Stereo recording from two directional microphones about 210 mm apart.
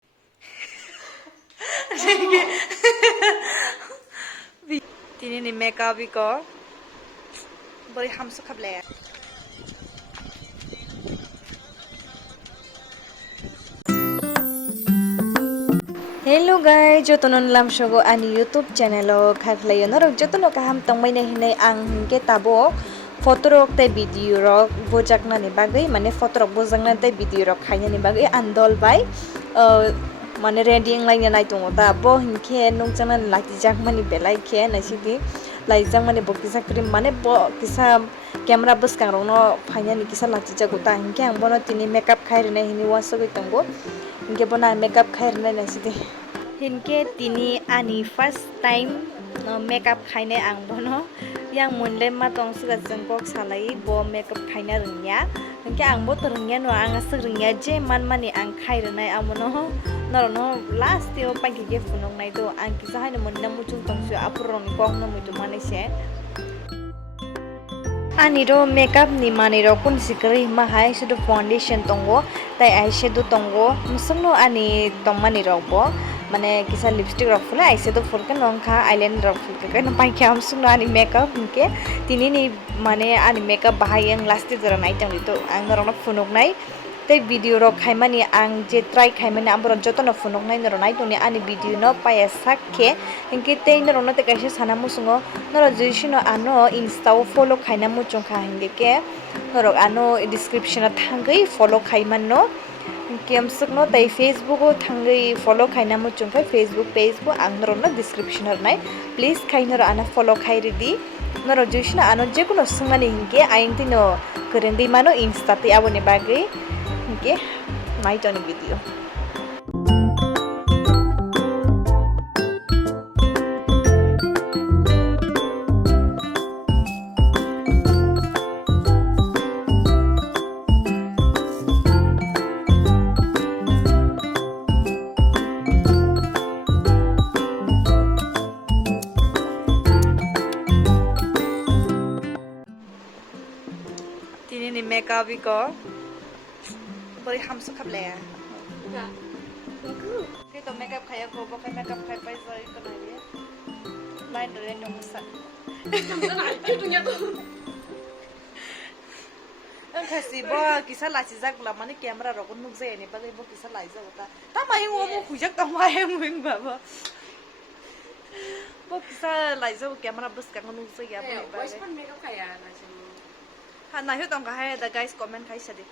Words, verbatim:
Tini makeup ko. Bari hamso kable. Hello guys, jotonon lam shogo ani YouTube channel o khatlayo norok jotono kaham tongmai na hinay ang hingke tabo photo rok te video rok bojakna ni bagay mane photo rok bojakna te video rok khaina ni bagay andol bai mane ready ang lain nai tongo ta bo hingke nungchana laki jakmani belai khe naisidi lai jakmani bo kisa krim mane bo kisa camera buskang rok no phaina ni kisa laki jaguta hingke ang bono tini makeup khairna hini wasogoi tongo hingke bona makeup khairna naisidi hingke tini ani first time makeup khaine ang bono yang munle ma tong suga jengkok salai bo makeup khaina rungya hingke ang bo rungya no ang asrungya je man mani ang khairnai amono norono last yo pangki ge funong nai do ang kisa haino munna muchung tongsu apron kok no mutu manise ani ro makeup ni mani ro kun sikri ma hai sudo foundation tongo tai eyeshadow tongo musungno ani tongmani ro bo mane kisa lipstick rok fule eyeshadow fulke nongkha eyeliner rok fulke kan pai kyam sungno ani makeup hingke tini ni mane ani makeup bahai ang last jara nai tang to ang norona funok nai tei video rok khaimani ang je try khaimani ambro jotono funok nai noro nai toni ani video no paya sakhe hingke tei norona te kaise sanamu sungo noro jisino ano insta o follow khainamu chongkha hingke norok ano description thangai follow khaimanno Kiam sukno tai Facebook o thangai follow khaina mu chungkai Facebook page bo ang norno description nai please khainaro ana follow khairi di noro jisna ano je kono sungmani hingke aing tino kerendi mano insta te abone bagai hingke mai toni video Tini makeup ko bari hamso kable ya ya kita makeup kaya ko ba kaya makeup kaya pa sa ito na rin line rin nung sa ito niya ko ang kasi ba kisa lachizak la mane camera ro kun nugse ni bagay bo kisa laiza bata tama yung mo kujak tama yung mo yung baba bo kisa laiza camera bus ka kun nugse ya ba voice pan makeup kaya na Ha, na hiyo tong kahaya da guys comment kai sadi.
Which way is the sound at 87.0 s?
20° left (ahead or behind).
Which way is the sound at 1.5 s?
Centre (ahead or behind).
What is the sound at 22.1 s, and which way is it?
A woman's voice, 25° left (ahead or behind).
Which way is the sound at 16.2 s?
40° left (ahead or behind).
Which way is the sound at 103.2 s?
15° left (ahead or behind).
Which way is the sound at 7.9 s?
15° right (ahead or behind).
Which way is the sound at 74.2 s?
25° left (ahead or behind).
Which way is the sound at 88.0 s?
20° left (ahead or behind).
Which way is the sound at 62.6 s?
25° left (ahead or behind).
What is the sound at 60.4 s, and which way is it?
Speech, 30° left (ahead or behind).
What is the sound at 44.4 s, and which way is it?
Speech, 25° left (ahead or behind).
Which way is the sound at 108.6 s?
20° left (ahead or behind).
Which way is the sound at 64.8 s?
30° left (ahead or behind).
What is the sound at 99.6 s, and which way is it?
Speech, 20° left (ahead or behind).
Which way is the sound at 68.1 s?
25° left (ahead or behind).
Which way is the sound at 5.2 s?
5° right (ahead or behind).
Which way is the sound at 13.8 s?
Centre (ahead or behind).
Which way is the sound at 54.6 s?
30° left (ahead or behind).